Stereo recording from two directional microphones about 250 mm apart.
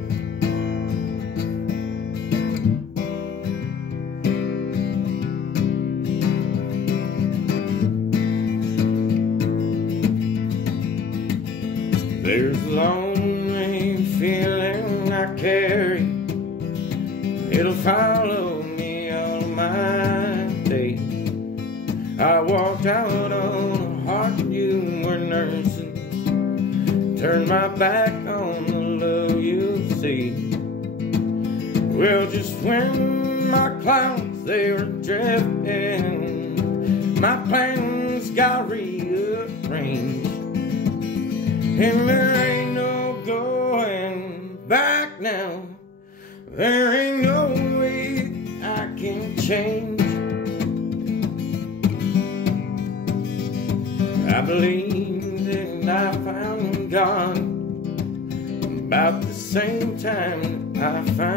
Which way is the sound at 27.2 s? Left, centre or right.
Left.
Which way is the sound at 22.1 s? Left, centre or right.
Left.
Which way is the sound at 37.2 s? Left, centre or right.
Left.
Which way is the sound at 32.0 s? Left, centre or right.
Left.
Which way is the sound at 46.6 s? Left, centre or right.
Left.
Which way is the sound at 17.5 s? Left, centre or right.
Left.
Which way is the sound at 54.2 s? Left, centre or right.
Left.